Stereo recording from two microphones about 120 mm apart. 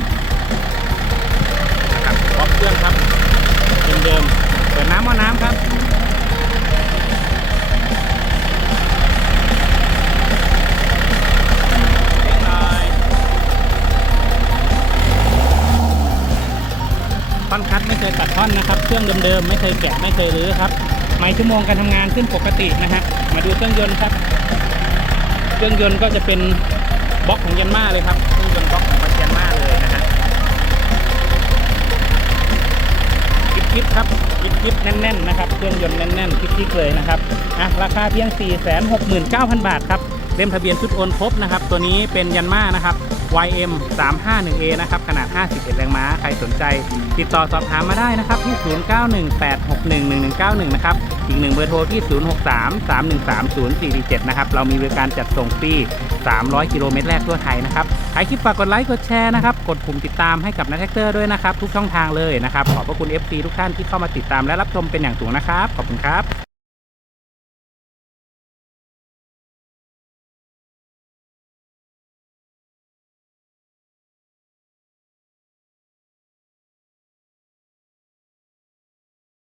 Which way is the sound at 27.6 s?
50° right (ahead or behind).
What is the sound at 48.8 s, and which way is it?
Speech, 20° right (ahead or behind).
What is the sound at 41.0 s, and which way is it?
Speech, 35° right (ahead or behind).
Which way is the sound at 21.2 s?
85° right.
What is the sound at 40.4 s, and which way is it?
Speech, 25° right (ahead or behind).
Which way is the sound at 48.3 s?
Centre (ahead or behind).